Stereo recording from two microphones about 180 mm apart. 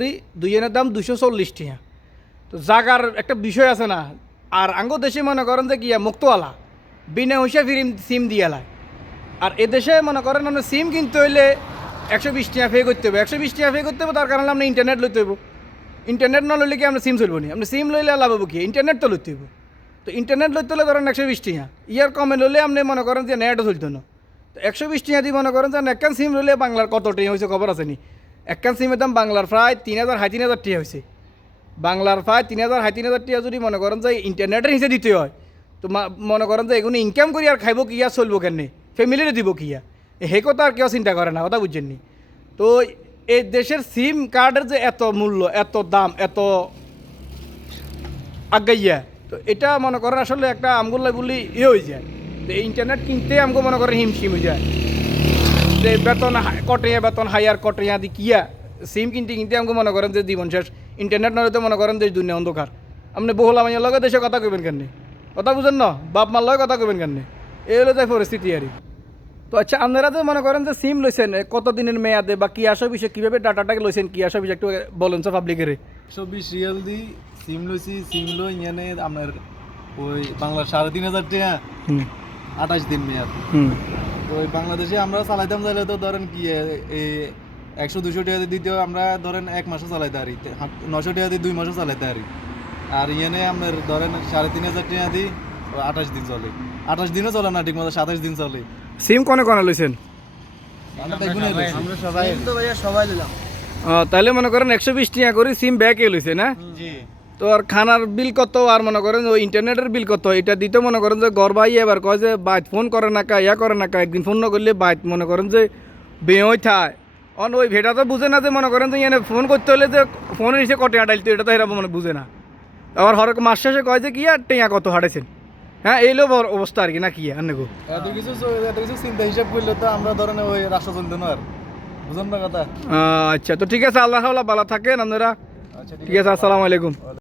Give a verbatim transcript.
দুইজনের দাম দুশো চল্লিশ টাকা। তো জাগার একটা বিষয় আছে না, আর আঙ্গ দেশে মনে করেন যে গিয়া মুক্তওয়ালা বিনা হইসা ফিরিম সিম দিয়ালায়, আর এদেশে মনে করেন আমরা সিম কিনতে হইলে একশো বিশ টাকা পে করতে হবে। একশো বিশ টাকা পে করতে হবে, তার কারণে আমরা ইন্টারনেট লইতে হইব। ইন্টারনেট না লইলে কি আমরা সিম চলবো না, আমরা সিম লইলে লাভ হবো কি, ইন্টারনেট তো লইতে হইব। তো ইন্টারনেট লইতে হলে ধরেন একশো বিশ টাকা, ইয়ার কমে লইলে আপনি মনে করেন যে নেটও চলতো না। তো একশো বিশ টাকা দিয়ে মনে করেন যে একখান সিম লইলে বাংলার কত টাকা হয়েছে খবর আছে নি? একখান সিমের দাম বাংলার প্রায় তিন হাজার হাই তিন হাজার টাকা হয়েছে। বাংলার প্রায় তিন হাজার হাই তিন হাজার টাকা যদি মনে করেন যে ইন্টারনেটের হিসেবে দিতে হয়, তো মনে করেন যে এগুলো ইনকাম করি আর খাইব কি আর চলবো কেন, ফ্যামিলিরে দিব কি আর, সেই কথা আর কেউ চিন্তা করে না, কথা বুঝছেন নি? তো এই দেশের সিম কার্ডের যে এত মূল্য, এত দাম, এত আগাইয়া, তো এটা মনে করেন আসলে একটা আমগুল্লাই বলি ইয়ে হয়ে যায়। তো এই ইন্টারনেট কিনতে আমগো মনে করেন হিমশিম হয়ে যায়, যে বেতন কটিয়া বেতন হাইয়ার কটিয়া দি কিয়া সিম কিনতে কিনতে আমাকে মনে করেন যে জীবন শেষ। ইন্টারনেট না হলে মনে করেন দেশ দুনিয়া অন্ধকার। আপনি বহুলা মাইয়ার লগে দেশে কথা কইবেন কেন, কথা বুঝেন না, বাপ মার লগে কথা কইবেন কেন, এই হলো তাই পরিস্থিতি আর। তো আচ্ছা, আপনারা যে মনে করেন যে সিম লইছেন কত দিনের মেয়াদে বা কি আসা বিষয়ে কীভাবে ডাটাটাকে লইছেন, কি আসা বিষয়ে একটু বলেন সব পাবলিকের। একশো বিশ রিয়াল দি সিম লইছি, সিম লো ইয়ানে আপনার ওই বাংলা সাড়ে তিন হাজার টাকা, আঠাশ দিন মেয়াদ। তো ওই বাংলাদেশে আমরা চালাইতাম চাইলে তো ধরেন কি এই একশো দুশো টাকা দিতেও আমরা ধরেন এক মাসও চালাইতে পারি, নশো টাকা দিয়ে দুই মাসও চালাইতে পারি। আর ইয়ানে আপনার ধরেন সাড়ে তিন হাজার টাকা দিই আঠাশ দিন চলে, আঠাশ দিনও চলে না ঠিক মতো, সাতাশ দিন চলে। সিম কোনে কোনে লইছেন? তাহলে মনে করেন একশো বিশ টাকা করে সিম ব্যাকে লইছে না? তো আর খানার বিল কত, আর মনে করেন ওই ইন্টারনেটের বিল কত, এটা দিতে মনে করেন যে ঘর ভাই এবার কয় যে বাইত ফোন করে না কা, ইয়া করে না কা, একদিন ফোন না করলে বাইত মনে করেন যে বেঁই থায়। অন ওই ভেটা তো বুঝে না যে মনে করেন যে এনে ফোন করতে হলে যে ফোনের নিচে কটে হাঁটাইতো, এটা তো এরা মনে বুঝে না। আবার হরেক মাস শেষে কয় যে কি আর টেঁয়া কত হাঁটাইছেন। হ্যাঁ, এইলো অবস্থা আর কি, না কি আর নেগো এত কিছু এত কিছু চিন্তা হিসাব করলে তো আমরা ধরেন ওই রাষ্ট্র চলতে না, আর বুঝুন না কথা। আচ্ছা, তো ঠিক আছে, আল্লাহ ভালো থাকেন আপনারা। ঠিক আছে, আসসালামু আলাইকুম।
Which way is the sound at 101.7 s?
15° left (ahead or behind).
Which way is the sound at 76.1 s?
25° left (ahead or behind).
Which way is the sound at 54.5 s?
65° left (ahead or behind).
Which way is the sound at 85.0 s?
20° left (ahead or behind).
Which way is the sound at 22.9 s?
Centre (ahead or behind).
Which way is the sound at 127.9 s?
25° left (ahead or behind).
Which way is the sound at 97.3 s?
20° left (ahead or behind).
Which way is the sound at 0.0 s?
Centre (ahead or behind).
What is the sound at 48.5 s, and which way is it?
Speech, 5° left (ahead or behind).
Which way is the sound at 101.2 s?
25° left (ahead or behind).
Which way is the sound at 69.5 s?
10° right (ahead or behind).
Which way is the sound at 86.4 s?
50° left (ahead or behind).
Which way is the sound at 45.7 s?
Centre (ahead or behind).